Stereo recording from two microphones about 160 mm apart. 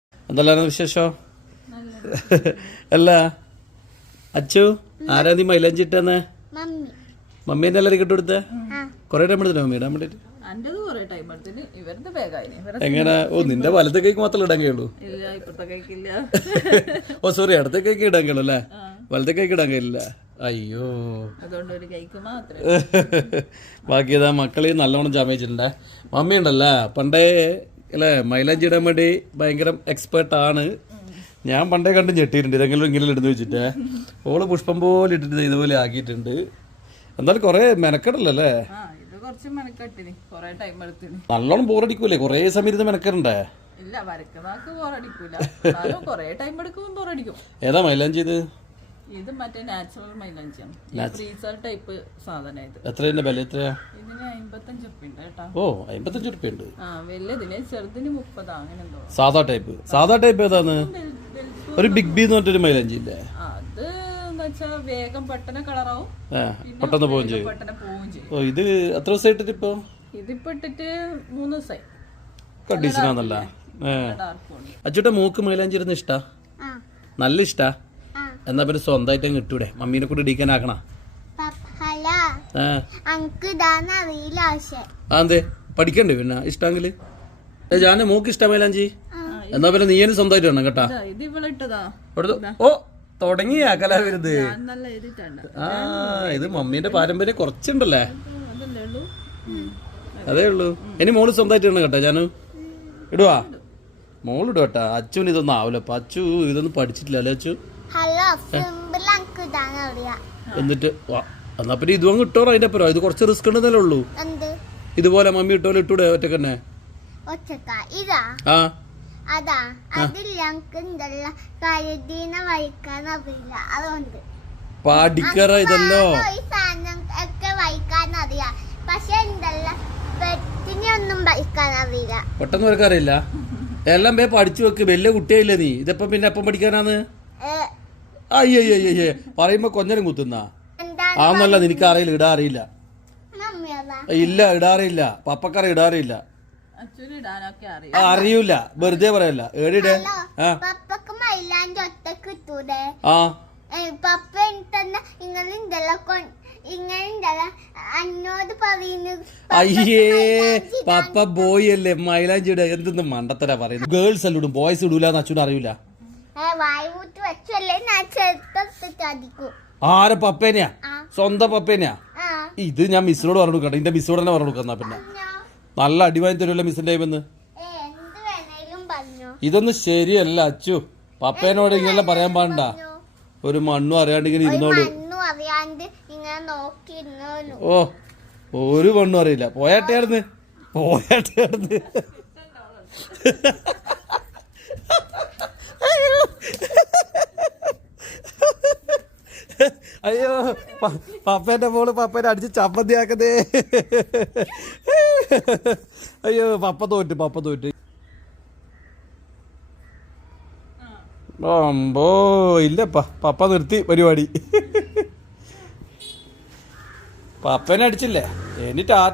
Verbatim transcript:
എന്തെല്ലാം വിശേഷം? അല്ല അച്ചു ആരാ നീ മൈലാഞ്ചി ഇട്ടെന്ന്? മമ്മി തന്നെ എല്ലാവരും കിട്ടുകൊടുത്ത കൊറേ ടൈം എടുത്തില്ല മമ്മി ഇടാൻ വേണ്ടിട്ട്? എങ്ങനെ? ഓ നിന്റെ വലത്തെ കൈക്ക് മാത്രമേ ഇടാൻ കഴിയുള്ളൂ. ഓ സോറി അടുത്ത കൈക്ക് ഇടാൻ കഴിയുള്ളൂ അല്ലേ? വലത്തെ കൈക്ക് ഇടാൻ കഴിയില്ല. അയ്യോ ബാക്കിയതാ മക്കള് നല്ലോണം ജാമിച്ചിട്ടുണ്ടേ. മമ്മി ഉണ്ടല്ലേ പണ്ടേ അല്ലേ മൈലാഞ്ചി ഇടാൻ വേണ്ടി ഭയങ്കര എക്സ്പേർട്ട് ആണ്. ഞാൻ പണ്ടേ കണ്ട് ഞെട്ടിയിട്ടുണ്ട് ഇതെങ്കിലും ഇങ്ങനെ ഇടുന്നു വെച്ചിട്ടേ. ഓള് പുഷ്പം പോലെ ഇട്ടിട്ട് ഇതുപോലെ ആക്കിയിട്ടുണ്ട്. എന്തായാലും കൊറേ മെനക്കെടല്ലേ? നല്ലോണം ബോറടിക്കൂലേ? കൊറേ സമയം ഇരുന്ന് മെനക്കെടണ്ടേ? ഏതാ മൈലാഞ്ചി ഇത്? ഇത് മറ്റേ നാച്ചുറൽ മൈലാഞ്ചിയാണ്. ടൈപ്പ് സാധനം. എത്രയുടെ വില? എത്രയാ ഇതിന്? അമ്പത്തഞ്ച് റുപ്യ. ഓ അമ്പത്തഞ്ച് റുപ്യ ഉണ്ട്. വലുതിന് ചെറുതിന് മുപ്പതാ അങ്ങനെ എന്തോ. സാധാ ടൈപ്പ്. സാധാ ടൈപ്പ് ഏതാണ്? ഒരു ബിഗ് ബി എന്ന് പറഞ്ഞൊരു മൈലാഞ്ചി ഇല്ലേ? അത് വേഗം പെട്ടെന്ന് കളറാവും, പെട്ടെന്ന് പോവും ചെയ്യും. ഓ ഇത് എത്ര ദിവസം ഇട്ടിട്ട് ഇപ്പൊ? ഇതിപ്പോ ഇട്ടിട്ട് മൂന്ന് ദിവസമായി. ഡീസനാന്നല്ല. അച്ചൂട്ടെ മൂക്ക് മൈലാഞ്ചി ഇരുന്ന് ഇഷ്ടാ? നല്ല ഇഷ്ടാ? എന്നാ പിന്നെ സ്വന്തമായിട്ട് കിട്ടൂടെ? മമ്മീനെ കൂടെ ഇടിക്കാനാക്കണ? അതെ പഠിക്കണ്ടേ പിന്നെ ഇഷ്ടാങ്കില്? ഞാൻ മൂക്ക് ഇഷ്ട മൈലാഞ്ചി. എന്നാ പിന്നെ നീയനും സ്വന്തമായിട്ട് വേണം കേട്ടാ. ഓ തുടങ്ങിയ കലാവിരുത്. ആ ഇത് മമ്മീന്റെ പാരമ്പര്യം കുറച്ചുണ്ടല്ലേ? അതേ ഉള്ളൂ. ഇനി മോള് സ്വന്തമായിട്ട് വേണം കേട്ടാ. ഞാന് ഇടുവാ? മോള് ഇടുക കേട്ടാ. അച്ചുവിന് ഇതൊന്നും ആവില്ല. അപ്പൊ അച്ചു ഇതൊന്നും പഠിച്ചിട്ടില്ല അല്ലേ അച്ചു? എന്നിട്ട് എന്നാ പിന്നെ ഇതും അങ്ങ് ഇട്ടോറ. അതിന്റെ അപ്പുറം ഇത് കുറച്ച് റിസ്ക് ഉണ്ടെന്നല്ലേ ഉള്ളൂ. ഇതുപോലെ മമ്മി ഇട്ടോലെ ഇട്ടൂടെ ഒറ്റക്ക് തന്നെ? ആ പാടിക്കറ ഇതല്ലോ. പെട്ടെന്ന് വരക്കാറില്ല. എല്ലാം പേ പഠിച്ചു വെക്ക്. വലിയ കുട്ടിയായില്ലേ നീ? ഇതെപ്പം പിന്നെ എപ്പം പഠിക്കാനാന്ന്? അയ്യയ്യേ പറയുമ്പോ കൊഞ്ഞനും കുത്തുന്ന ആന്നല്ല. നിനക്ക് അറിയില്ല, ഇടാറിയില്ല. ഇല്ല ഇടാറിയില്ല. പപ്പക്കറ ഇടാറിയില്ല. അറിയൂല, വെറുതെ പറയല്ല. ഏടിടെ ആ അയ്യേ പപ്പ ബോയ് അല്ലേ മൈലാഞ്ചിയുടെ എന്തെന്ന് മണ്ടത്തരാ പറയുന്നത്. ഗേൾസ് അല്ല ഇടും, ബോയ്സ് ഇടൂലെന്ന് അച്ഛനും അറിയൂല. ആരെ പപ്പേനെയാ? സ്വന്തം പപ്പേനെയാ? ഇത് ഞാൻ മിസ്സിനോട് പറഞ്ഞു കേട്ടോ. എന്റെ മിസ്സിനോട് തന്നെ പറഞ്ഞു കൊടുക്കുന്ന പിന്നെ നല്ല അടിവായി തരുമല്ലോ മിസ്സിന്റെ കൈമെന്ന്. ഇതൊന്നും ശരിയല്ല അച്ചു. പപ്പേനോട് ഇങ്ങനെ പറയാൻ പാടണ്ട. ഒരു മണ്ണും അറിയാണ്ട് ഇങ്ങനെ ഇരുന്നോളൂ. ഓ ഒരു മണ്ണും അറിയില്ല. പോയാട്ടേർന്ന് പോയാട്ടേർന്ന് അയ്യോ പപ്പേന്റെ മോള് പപ്പേനെ അടിച്ച് ചമ്മന്തി ആക്കതേ. അയ്യോ പപ്പ തോറ്റ് പപ്പ തോറ്റ്. അമ്പോ ഇല്ലപ്പാ പപ്പ നിർത്തി പരിപാടി. പപ്പേനെ അടിച്ചില്ലേ? എന്നിട്ട്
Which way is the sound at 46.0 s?
25° left (ahead or behind).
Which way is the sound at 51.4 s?
30° left (ahead or behind).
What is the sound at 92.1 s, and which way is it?
Speech, 10° left (ahead or behind).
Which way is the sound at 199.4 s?
60° left (ahead or behind).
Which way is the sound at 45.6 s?
45° left (ahead or behind).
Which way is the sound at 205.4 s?
35° left (ahead or behind).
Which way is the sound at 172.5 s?
45° left (ahead or behind).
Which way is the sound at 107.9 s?
25° left (ahead or behind).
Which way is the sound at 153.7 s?
20° left (ahead or behind).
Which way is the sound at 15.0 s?
55° left (ahead or behind).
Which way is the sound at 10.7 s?
30° left (ahead or behind).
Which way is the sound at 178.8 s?
Centre (ahead or behind).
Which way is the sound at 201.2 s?
40° left (ahead or behind).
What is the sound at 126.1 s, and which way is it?
A child's voice, centre (ahead or behind).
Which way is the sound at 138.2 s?
60° left (ahead or behind).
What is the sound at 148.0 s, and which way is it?
A man's voice, 55° left (ahead or behind).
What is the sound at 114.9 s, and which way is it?
Speech, 65° left (ahead or behind).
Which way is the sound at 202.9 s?
60° left (ahead or behind).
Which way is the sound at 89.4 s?
70° left (ahead or behind).